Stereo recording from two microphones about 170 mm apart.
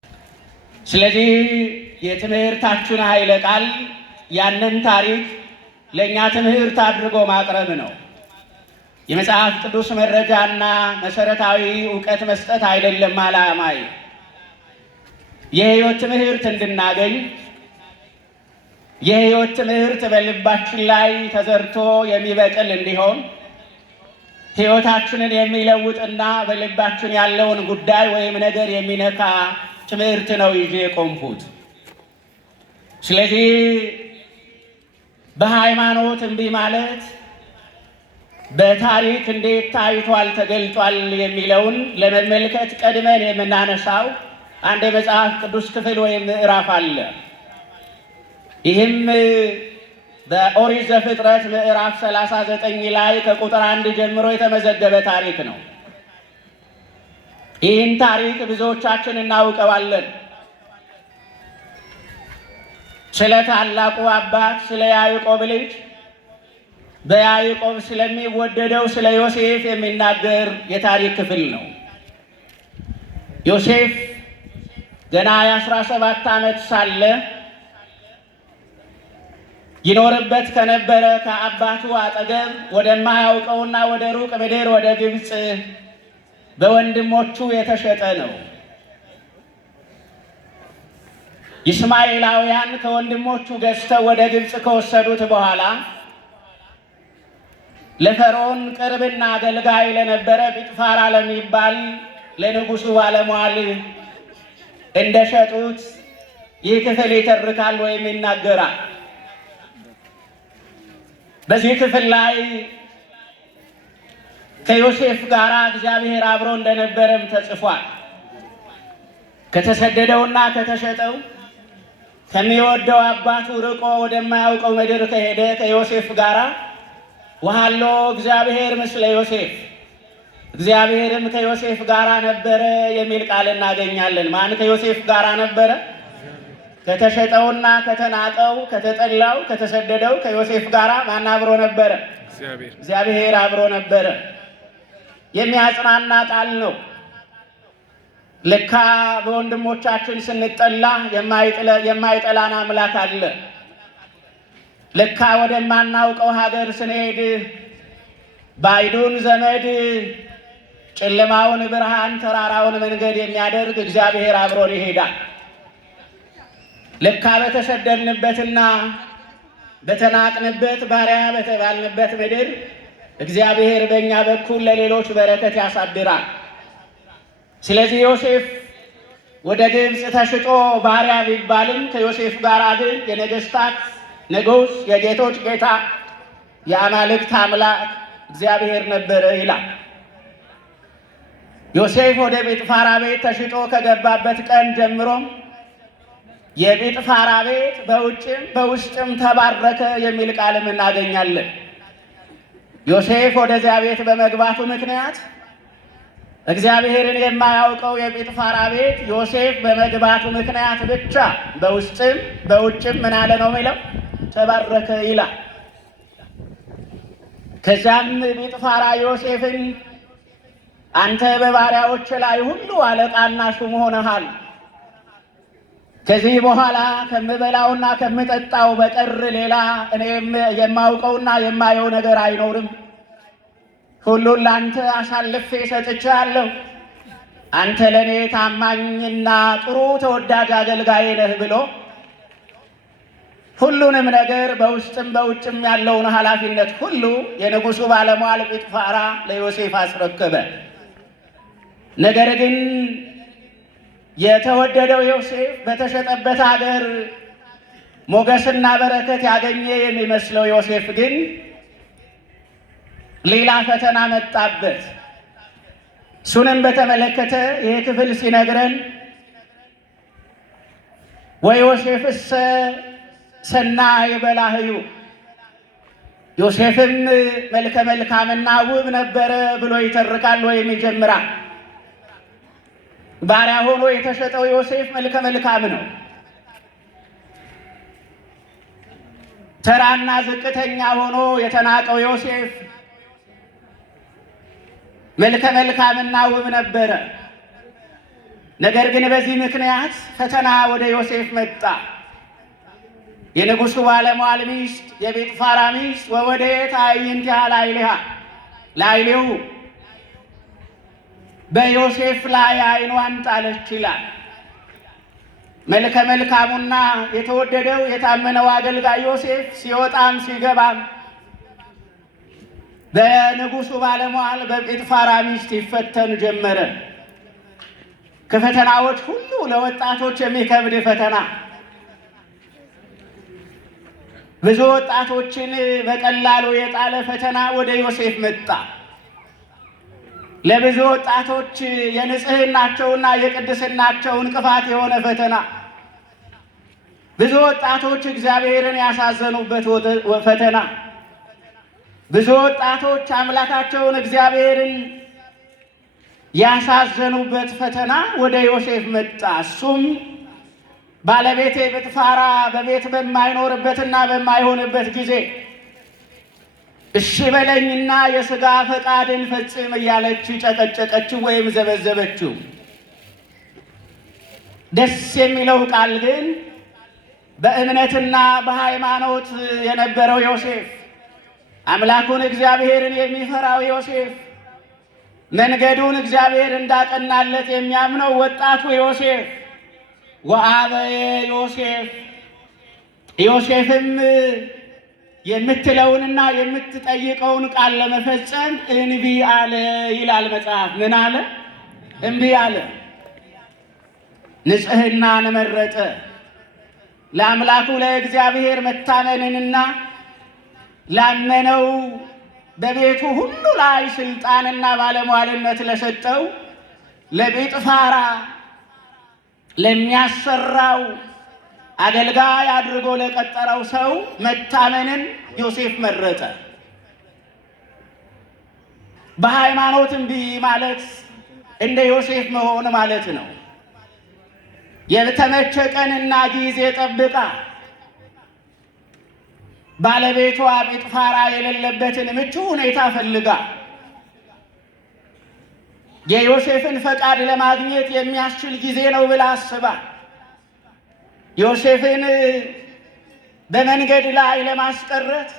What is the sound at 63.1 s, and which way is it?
A man's voice, 35° left (ahead or behind).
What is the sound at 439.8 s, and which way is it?
A man's voice, 25° left (ahead or behind).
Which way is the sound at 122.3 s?
45° left (ahead or behind).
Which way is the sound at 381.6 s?
20° left (ahead or behind).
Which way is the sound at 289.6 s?
20° left (ahead or behind).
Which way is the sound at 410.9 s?
20° left (ahead or behind).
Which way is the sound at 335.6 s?
20° left (ahead or behind).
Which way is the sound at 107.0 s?
40° left (ahead or behind).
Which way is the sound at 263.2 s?
20° left (ahead or behind).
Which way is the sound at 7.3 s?
40° left (ahead or behind).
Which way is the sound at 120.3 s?
40° left (ahead or behind).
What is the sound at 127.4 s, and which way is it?
A man's voice, 40° left (ahead or behind).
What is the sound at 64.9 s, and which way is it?
Speech, 15° left (ahead or behind).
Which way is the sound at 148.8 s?
50° left (ahead or behind).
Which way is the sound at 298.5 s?
20° left (ahead or behind).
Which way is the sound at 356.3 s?
20° left (ahead or behind).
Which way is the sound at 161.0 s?
20° left (ahead or behind).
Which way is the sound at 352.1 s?
20° left (ahead or behind).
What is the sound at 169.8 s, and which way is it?
A man's voice, 50° left (ahead or behind).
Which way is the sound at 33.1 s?
35° left (ahead or behind).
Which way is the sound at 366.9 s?
20° left (ahead or behind).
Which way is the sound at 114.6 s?
40° left (ahead or behind).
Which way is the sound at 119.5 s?
40° left (ahead or behind).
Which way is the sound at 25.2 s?
35° left (ahead or behind).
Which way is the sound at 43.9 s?
20° left (ahead or behind).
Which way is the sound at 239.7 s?
20° left (ahead or behind).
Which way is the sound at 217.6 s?
20° left (ahead or behind).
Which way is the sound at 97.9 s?
40° left (ahead or behind).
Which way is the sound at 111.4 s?
40° left (ahead or behind).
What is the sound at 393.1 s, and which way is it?
A man's voice, 40° left (ahead or behind).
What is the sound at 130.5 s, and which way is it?
A man's voice, 40° left (ahead or behind).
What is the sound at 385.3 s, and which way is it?
A man's voice, 20° left (ahead or behind).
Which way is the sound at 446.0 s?
20° left (ahead or behind).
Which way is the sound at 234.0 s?
20° left (ahead or behind).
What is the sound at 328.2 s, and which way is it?
A man's voice, 20° left (ahead or behind).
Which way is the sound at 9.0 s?
40° left (ahead or behind).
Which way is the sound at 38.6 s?
40° left (ahead or behind).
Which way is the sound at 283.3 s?
20° left (ahead or behind).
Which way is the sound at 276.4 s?
20° left (ahead or behind).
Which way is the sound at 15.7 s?
40° left (ahead or behind).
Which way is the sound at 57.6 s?
35° left (ahead or behind).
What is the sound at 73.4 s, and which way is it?
A woman's voice, 35° left (ahead or behind).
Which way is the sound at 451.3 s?
25° left (ahead or behind).